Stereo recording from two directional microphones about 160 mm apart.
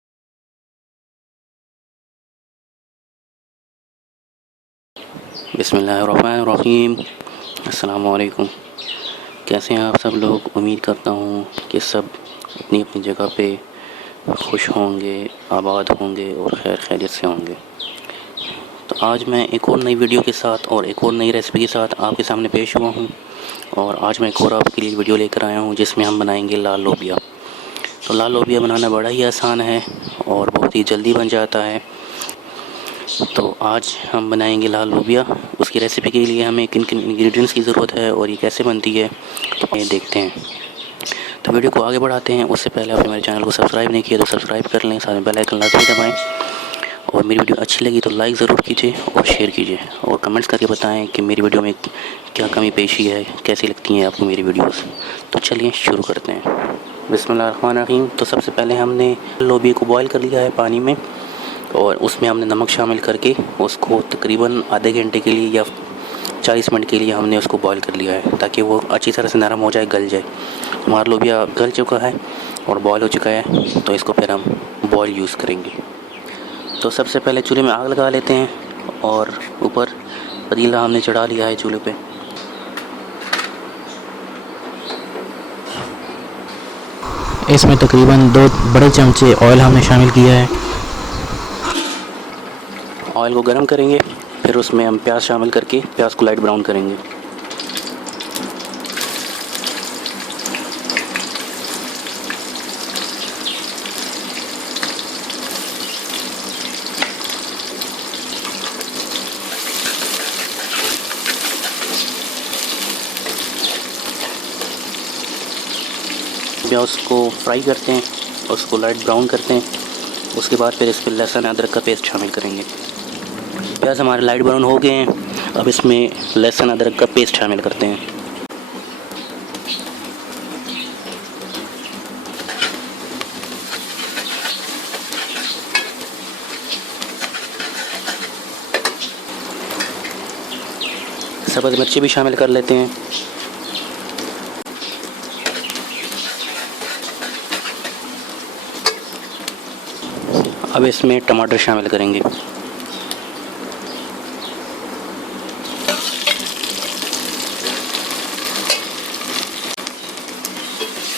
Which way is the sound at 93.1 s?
30° right (ahead or behind).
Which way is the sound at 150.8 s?
40° right (ahead or behind).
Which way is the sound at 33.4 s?
45° right (ahead or behind).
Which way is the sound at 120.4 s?
30° right (ahead or behind).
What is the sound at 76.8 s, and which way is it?
Speech, 30° right (ahead or behind).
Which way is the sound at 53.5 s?
50° right (ahead or behind).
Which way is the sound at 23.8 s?
40° right (ahead or behind).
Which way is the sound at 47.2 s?
50° right (ahead or behind).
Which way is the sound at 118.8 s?
30° right (ahead or behind).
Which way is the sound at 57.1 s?
20° right (ahead or behind).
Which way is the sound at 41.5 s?
45° right (ahead or behind).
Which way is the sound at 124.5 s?
55° right (ahead or behind).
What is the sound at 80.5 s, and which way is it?
Speech, 25° right (ahead or behind).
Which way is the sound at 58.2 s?
35° right (ahead or behind).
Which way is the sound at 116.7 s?
30° right (ahead or behind).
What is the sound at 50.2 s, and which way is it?
Speech, 50° right (ahead or behind).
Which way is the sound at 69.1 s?
40° right (ahead or behind).